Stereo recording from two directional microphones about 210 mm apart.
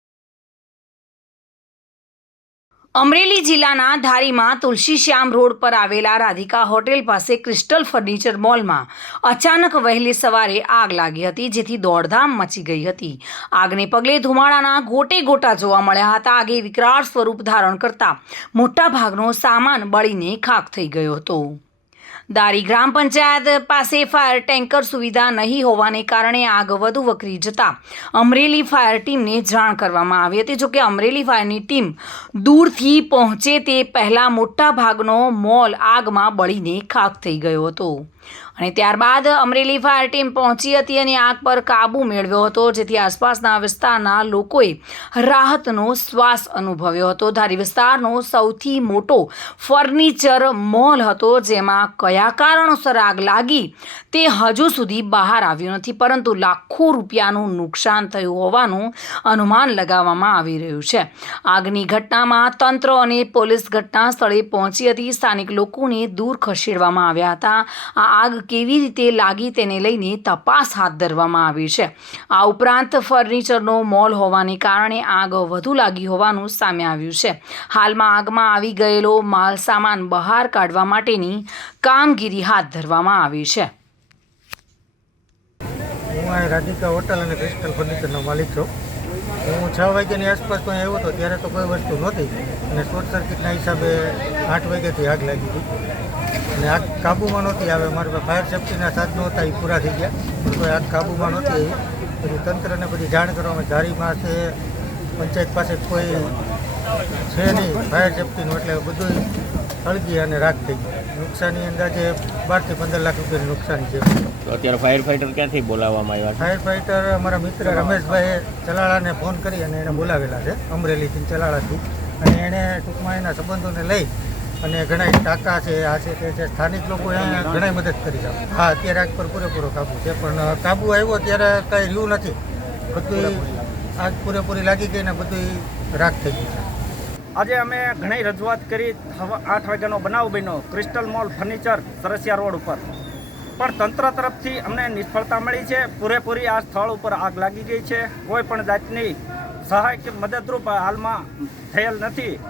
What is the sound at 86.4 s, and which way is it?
A woman's voice, 5° right (ahead or behind).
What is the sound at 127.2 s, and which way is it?
Speech, centre (ahead or behind).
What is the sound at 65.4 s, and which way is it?
A woman's voice, 5° left (ahead or behind).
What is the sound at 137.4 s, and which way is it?
Speech, 5° right (ahead or behind).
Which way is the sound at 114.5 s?
35° right (ahead or behind).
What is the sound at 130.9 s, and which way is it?
Speech, centre (ahead or behind).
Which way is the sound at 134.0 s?
5° right (ahead or behind).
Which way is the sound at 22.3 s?
5° left (ahead or behind).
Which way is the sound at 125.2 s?
Centre (ahead or behind).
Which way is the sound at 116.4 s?
Centre (ahead or behind).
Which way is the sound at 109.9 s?
5° right (ahead or behind).